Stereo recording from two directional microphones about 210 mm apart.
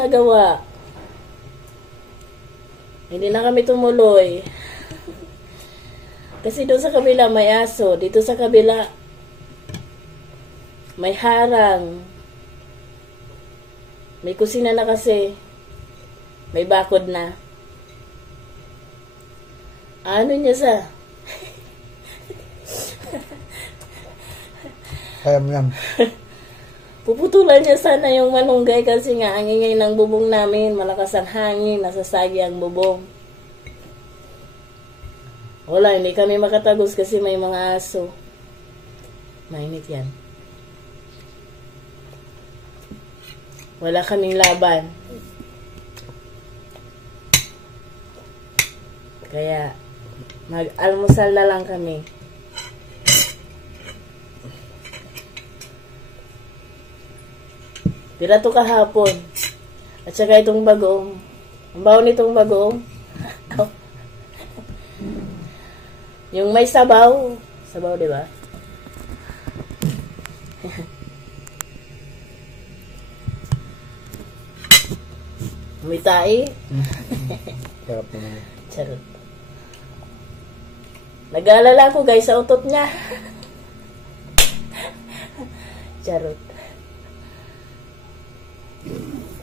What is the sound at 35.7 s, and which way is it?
A woman's voice, 15° right (ahead or behind).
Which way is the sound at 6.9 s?
15° right (ahead or behind).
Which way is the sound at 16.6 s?
15° right (ahead or behind).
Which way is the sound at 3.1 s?
10° right (ahead or behind).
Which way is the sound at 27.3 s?
15° right (ahead or behind).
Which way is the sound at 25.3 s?
20° left (ahead or behind).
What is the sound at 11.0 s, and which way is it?
A woman's voice, 15° right (ahead or behind).